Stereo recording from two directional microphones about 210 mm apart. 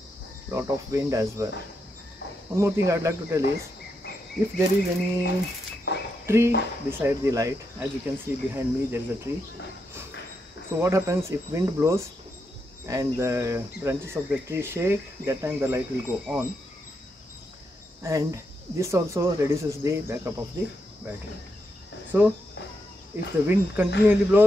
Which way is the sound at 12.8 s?
15° right (ahead or behind).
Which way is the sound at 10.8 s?
15° right (ahead or behind).